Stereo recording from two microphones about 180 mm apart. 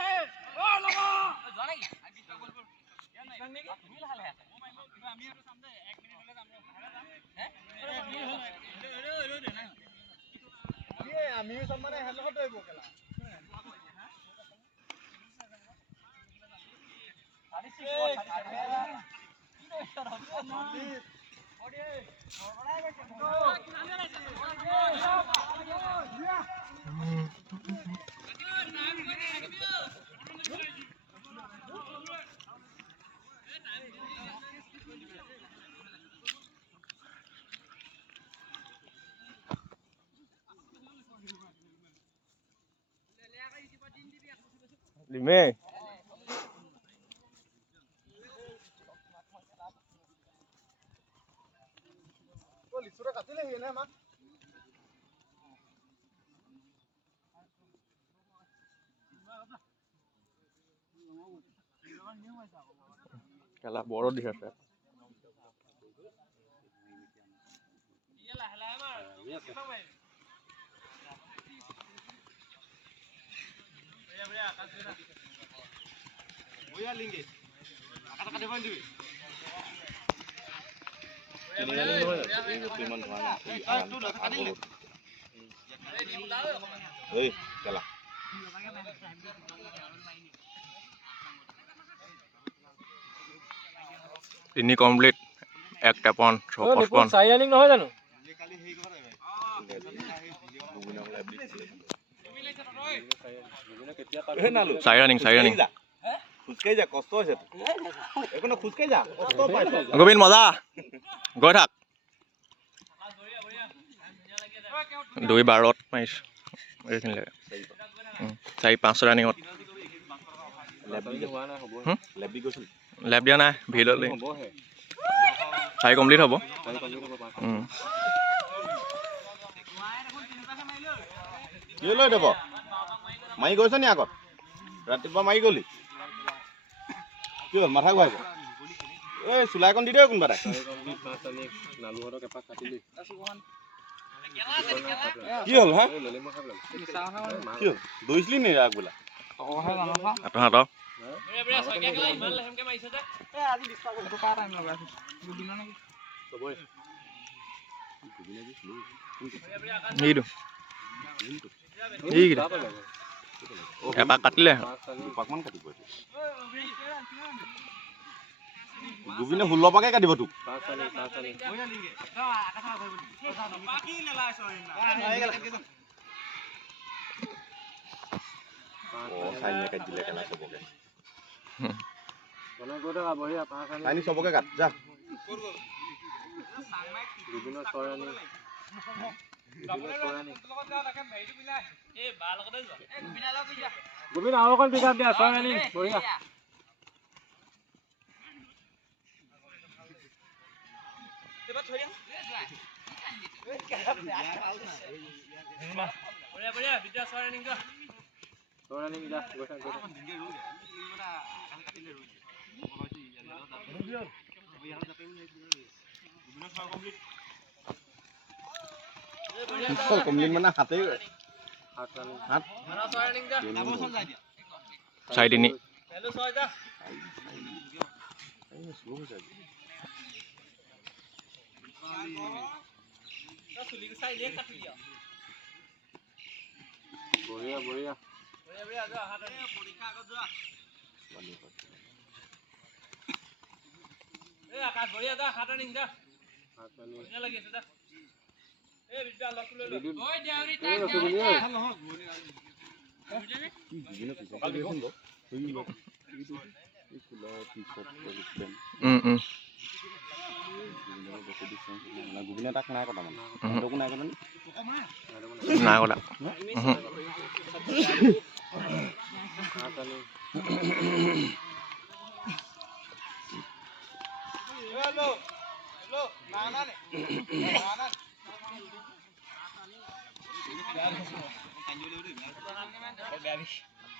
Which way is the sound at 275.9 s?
70° left (ahead or behind).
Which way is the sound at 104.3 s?
45° right (ahead or behind).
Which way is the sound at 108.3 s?
45° right (ahead or behind).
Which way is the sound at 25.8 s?
55° right (ahead or behind).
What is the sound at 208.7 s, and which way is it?
Speech, 5° right (ahead or behind).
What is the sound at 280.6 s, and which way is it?
Speech, 60° left (ahead or behind).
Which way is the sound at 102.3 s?
65° left (ahead or behind).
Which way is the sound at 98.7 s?
40° left (ahead or behind).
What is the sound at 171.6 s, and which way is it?
A man's voice, 50° left (ahead or behind).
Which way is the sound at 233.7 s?
30° left (ahead or behind).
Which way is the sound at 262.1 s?
35° right (ahead or behind).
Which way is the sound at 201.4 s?
70° left (ahead or behind).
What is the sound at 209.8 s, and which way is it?
Speech, 55° left (ahead or behind).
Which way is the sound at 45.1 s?
20° left (ahead or behind).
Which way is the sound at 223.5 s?
60° left (ahead or behind).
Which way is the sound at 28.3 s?
85° left.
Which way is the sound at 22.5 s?
40° right (ahead or behind).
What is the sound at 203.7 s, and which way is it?
Speech, 90° left.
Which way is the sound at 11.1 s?
75° left (ahead or behind).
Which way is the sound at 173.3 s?
40° left (ahead or behind).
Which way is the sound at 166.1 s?
50° left (ahead or behind).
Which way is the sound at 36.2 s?
5° left (ahead or behind).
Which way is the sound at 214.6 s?
50° left (ahead or behind).